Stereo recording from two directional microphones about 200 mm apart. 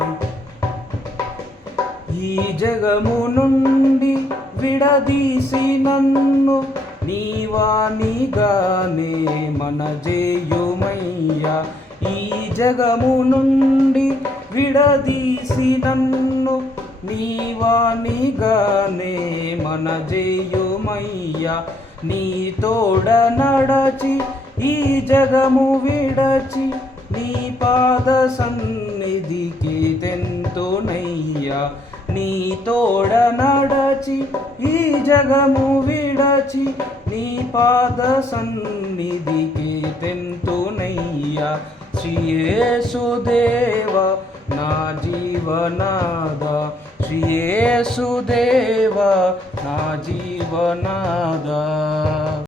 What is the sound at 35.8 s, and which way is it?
Music, 15° left (ahead or behind).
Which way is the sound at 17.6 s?
20° left (ahead or behind).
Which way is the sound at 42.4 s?
5° left (ahead or behind).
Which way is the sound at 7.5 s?
15° left (ahead or behind).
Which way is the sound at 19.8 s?
20° left (ahead or behind).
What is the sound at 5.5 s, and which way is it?
Music, 15° left (ahead or behind).